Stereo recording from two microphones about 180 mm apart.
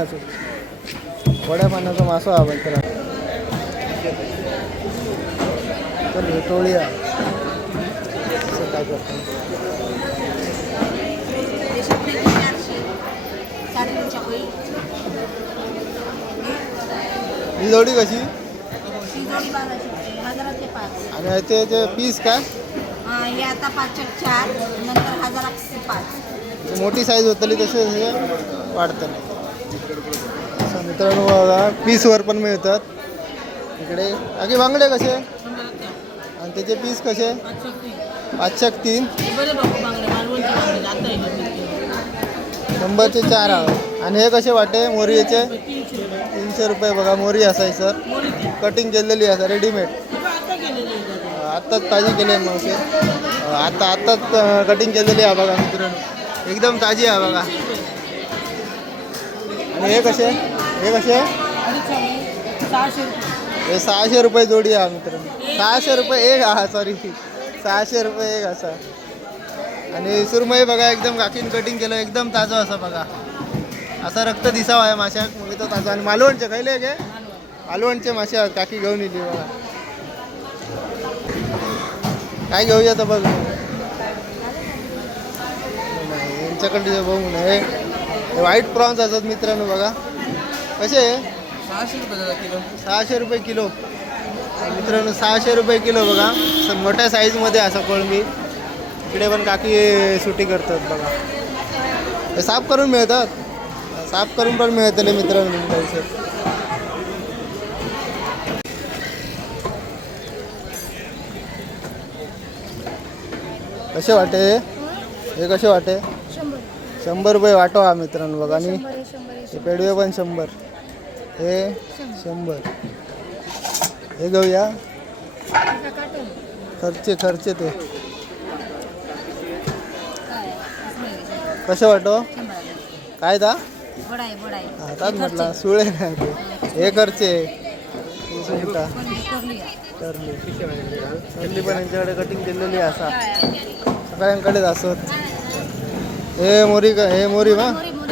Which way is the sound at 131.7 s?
10° right (ahead or behind).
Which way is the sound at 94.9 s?
5° right (ahead or behind).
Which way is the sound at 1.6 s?
20° right (ahead or behind).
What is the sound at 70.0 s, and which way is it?
Speech, 10° right (ahead or behind).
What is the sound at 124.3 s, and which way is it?
Speech, 15° right (ahead or behind).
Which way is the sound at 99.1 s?
10° right (ahead or behind).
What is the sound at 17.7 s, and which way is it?
A man's voice, 5° right (ahead or behind).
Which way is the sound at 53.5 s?
15° right (ahead or behind).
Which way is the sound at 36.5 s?
20° right (ahead or behind).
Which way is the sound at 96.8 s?
Centre (ahead or behind).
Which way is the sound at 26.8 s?
15° right (ahead or behind).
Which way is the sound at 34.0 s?
10° right (ahead or behind).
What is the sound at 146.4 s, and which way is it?
Speech, 10° right (ahead or behind).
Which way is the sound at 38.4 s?
15° right (ahead or behind).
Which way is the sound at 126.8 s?
10° right (ahead or behind).